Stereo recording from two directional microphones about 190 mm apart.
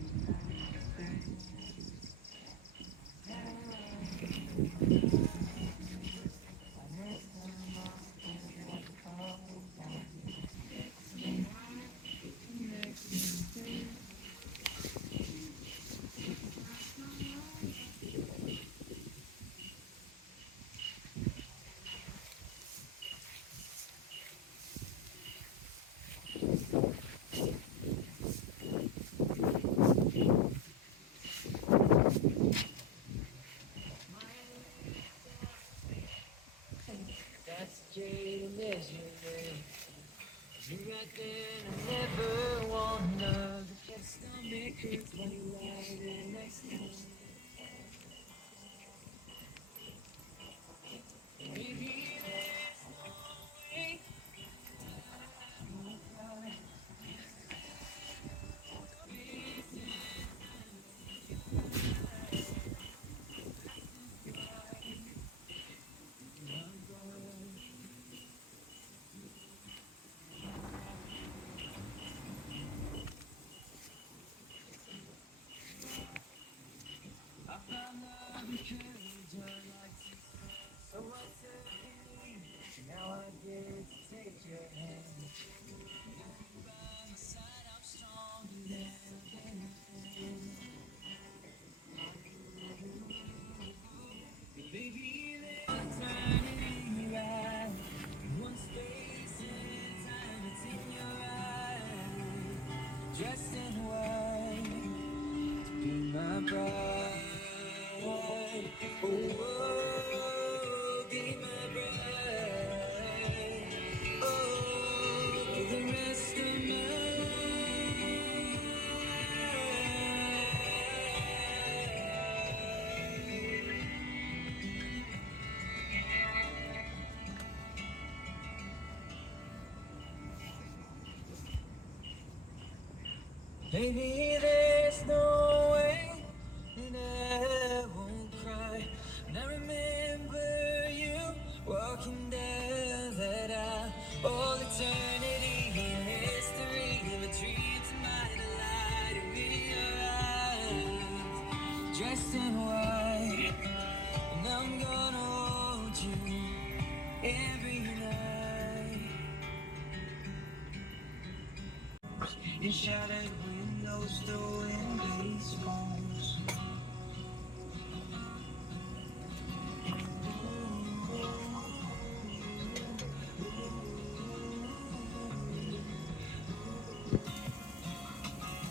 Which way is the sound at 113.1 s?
35° right (ahead or behind).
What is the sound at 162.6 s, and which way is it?
Music, 20° right (ahead or behind).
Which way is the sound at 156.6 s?
45° right (ahead or behind).